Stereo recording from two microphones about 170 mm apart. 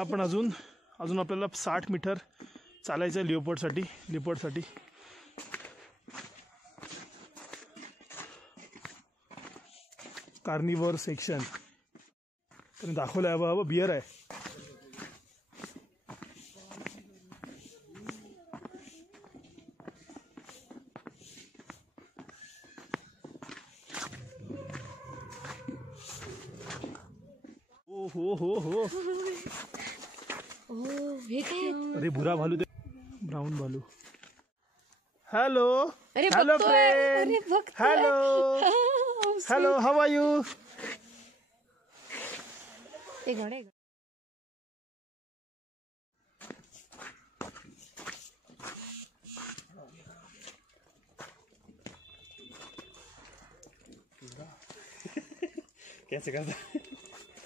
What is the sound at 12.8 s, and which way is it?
Speech, 15° left (ahead or behind).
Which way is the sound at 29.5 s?
70° right (ahead or behind).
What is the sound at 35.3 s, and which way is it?
Speech, 10° left (ahead or behind).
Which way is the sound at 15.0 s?
10° left (ahead or behind).